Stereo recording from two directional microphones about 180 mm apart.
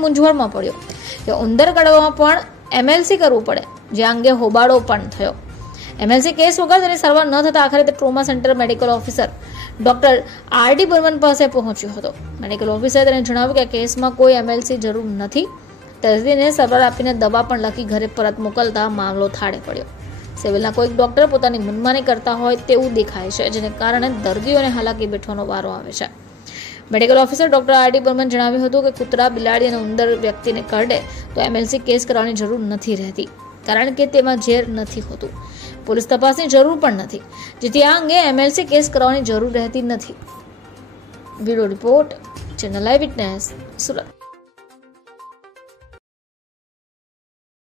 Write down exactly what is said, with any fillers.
મૂંઝવણમાં પડ્યો કે ઉંદર કડવામાં પણ એમએલસી કરવું પડે, જે અંગે હોબાળો પણ થયો. એમએલસી કેસ વગર તેની સારવાર ન થતાં આખરે તે trauma centre medical officer doctor R D Burman પાસે પહોંચ્યો હતો. મેડિકલ ઓફિસરે તેને જણાવ્યું કે કેસમાં કોઈ એમએલસી જરૂર નથી. દર્દીને સારવાર આપીને દવા પણ લખી ઘરે પરત મોકલતા મામલો થાળે પડ્યો. સિવિલના કોઈક ડોક્ટર પોતાની મનમાની કરતા હોય તેવું દેખાય છે, જેને કારણે દર્દીઓને હાલાકી બેઠવાનો વારો આવે છે. Medical officer doctor R D Burman જણાવ્યું હતું કે કૂતરા, બિલાડી અને ઉંદર વ્યક્તિને કરડે તો એમએલસી કેસ કરવાની જરૂર નથી રહેતી, કારણ કે તેમાં ઝેર નથી હોતું. પોલીસ તપાસની જરૂર પણ નથી, જેથી આ અંગે એમએલસી કેસ કરવાની જરૂર રહેતી નથી. બ્યુરો રિપોર્ટ, ચેનલ આઈ વિટનેસ, સુરત.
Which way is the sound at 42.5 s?
15° left (ahead or behind).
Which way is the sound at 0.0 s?
15° left (ahead or behind).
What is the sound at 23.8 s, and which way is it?
A woman's voice, 20° left (ahead or behind).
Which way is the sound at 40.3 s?
Centre (ahead or behind).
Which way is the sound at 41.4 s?
15° left (ahead or behind).